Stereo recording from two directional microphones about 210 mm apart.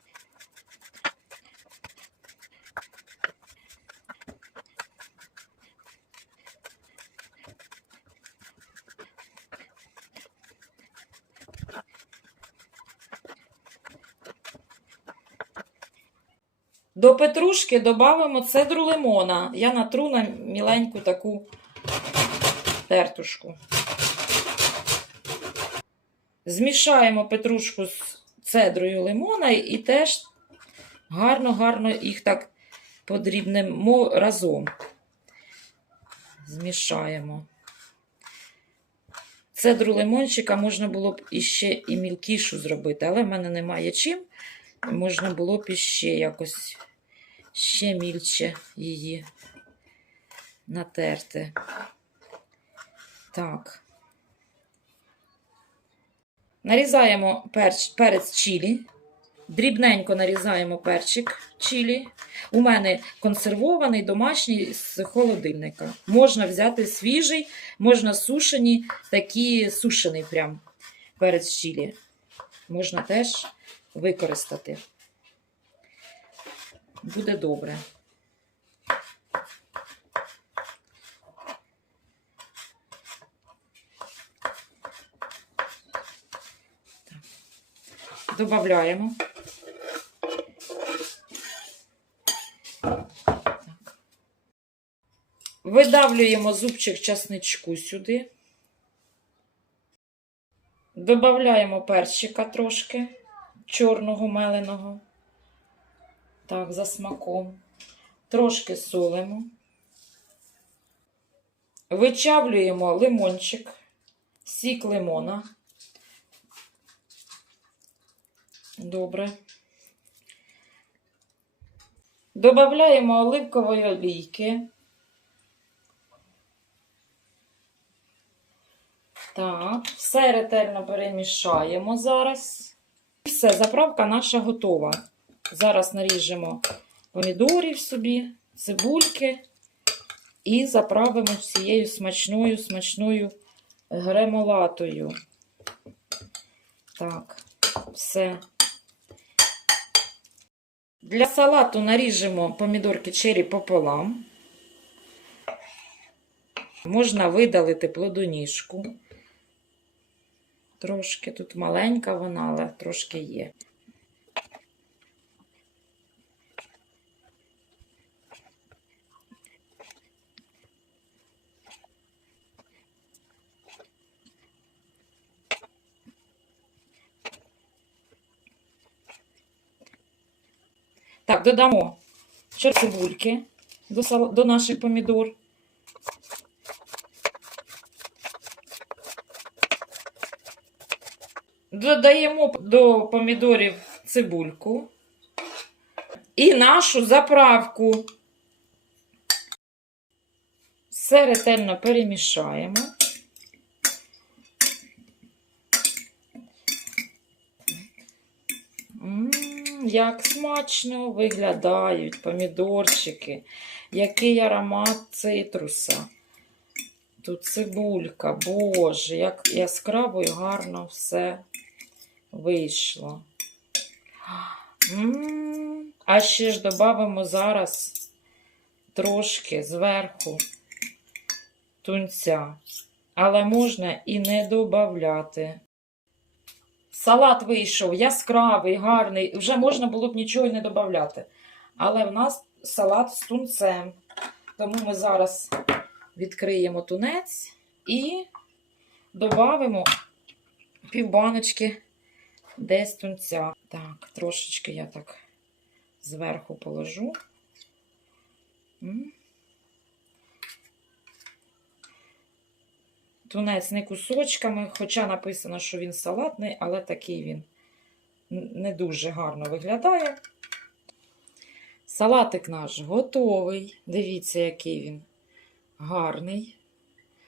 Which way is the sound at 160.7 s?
45° right (ahead or behind).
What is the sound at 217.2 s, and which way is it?
Cutlery, 35° right (ahead or behind).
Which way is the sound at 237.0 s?
35° right (ahead or behind).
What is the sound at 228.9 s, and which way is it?
Cutlery, 35° right (ahead or behind).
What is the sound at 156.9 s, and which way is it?
Speech, 45° right (ahead or behind).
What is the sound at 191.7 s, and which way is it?
Speech, 40° right (ahead or behind).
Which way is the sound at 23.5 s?
35° right (ahead or behind).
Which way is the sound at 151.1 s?
40° right (ahead or behind).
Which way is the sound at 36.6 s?
45° right (ahead or behind).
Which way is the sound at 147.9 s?
40° right (ahead or behind).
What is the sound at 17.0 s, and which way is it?
Speech, 40° right (ahead or behind).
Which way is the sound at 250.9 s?
40° right (ahead or behind).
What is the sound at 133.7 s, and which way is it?
Speech, 40° right (ahead or behind).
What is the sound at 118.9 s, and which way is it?
Speech, 35° right (ahead or behind).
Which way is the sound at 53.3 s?
45° right (ahead or behind).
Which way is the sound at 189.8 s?
15° right (ahead or behind).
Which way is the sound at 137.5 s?
40° right (ahead or behind).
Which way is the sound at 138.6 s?
40° right (ahead or behind).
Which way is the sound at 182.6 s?
35° right (ahead or behind).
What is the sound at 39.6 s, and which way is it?
Speech, 45° right (ahead or behind).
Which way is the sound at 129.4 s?
35° right (ahead or behind).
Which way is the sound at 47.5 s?
45° right (ahead or behind).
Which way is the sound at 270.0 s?
25° right (ahead or behind).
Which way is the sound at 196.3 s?
35° right (ahead or behind).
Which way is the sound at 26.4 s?
40° right (ahead or behind).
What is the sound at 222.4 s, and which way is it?
Cutlery, 30° right (ahead or behind).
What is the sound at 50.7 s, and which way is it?
Speech, 45° right (ahead or behind).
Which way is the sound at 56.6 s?
45° right (ahead or behind).